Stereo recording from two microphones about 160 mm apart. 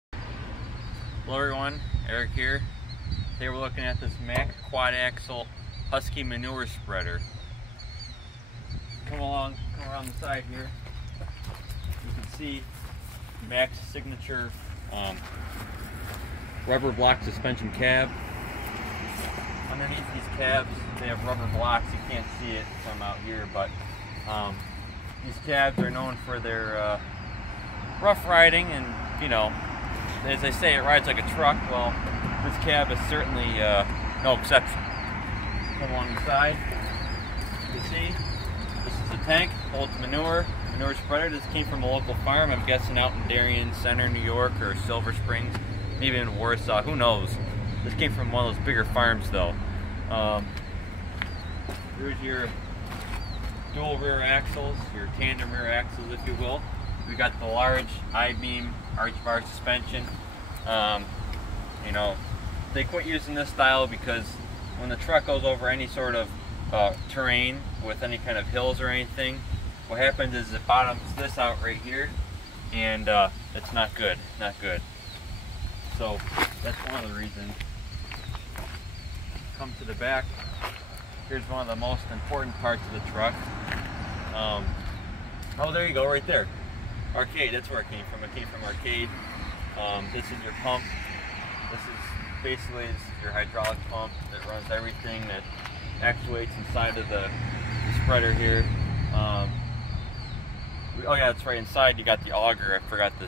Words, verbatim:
Hello everyone, Eric here. Today we're looking at this Mack quad axle Husky manure spreader. Come along, come around the side here. You can see Mack's signature um, rubber block suspension cab. Underneath these cabs, they have rubber blocks. You can't see it from out here, but um, these cabs are known for their uh, rough riding, and you know, as they say, it rides like a truck. Well, this cab is certainly uh, no exception. Come along the side, you can see this is a tank, holds manure, manure spreader. This came from a local farm, I'm guessing out in Darien Center, New York, or Silver Springs, maybe in Warsaw, who knows. This came from one of those bigger farms though. Um, here's your dual rear axles, your tandem rear axles if you will. We got the large I-beam arch bar suspension. Um, you know, they quit using this style because when the truck goes over any sort of uh, terrain with any kind of hills or anything, what happens is it bottoms this out right here, and uh, it's not good, not good. So that's one of the reasons. Come to the back. Here's one of the most important parts of the truck. Um, oh, there you go, right there. Arcade, that's where it came from. It came from Arcade. Um, this is your pump. This is basically this is your hydraulic pump that runs everything that actuates inside of the, the spreader here. Um, oh yeah, that's right. Inside you got the auger. I forgot to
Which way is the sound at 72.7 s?
5° left (ahead or behind).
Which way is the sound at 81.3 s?
20° right (ahead or behind).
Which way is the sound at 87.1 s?
50° left (ahead or behind).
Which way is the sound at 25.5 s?
10° left (ahead or behind).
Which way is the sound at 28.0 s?
10° left (ahead or behind).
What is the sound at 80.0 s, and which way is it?
Speech, 5° left (ahead or behind).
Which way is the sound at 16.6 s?
80° left.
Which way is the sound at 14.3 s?
30° left (ahead or behind).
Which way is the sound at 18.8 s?
45° right (ahead or behind).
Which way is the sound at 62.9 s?
Centre (ahead or behind).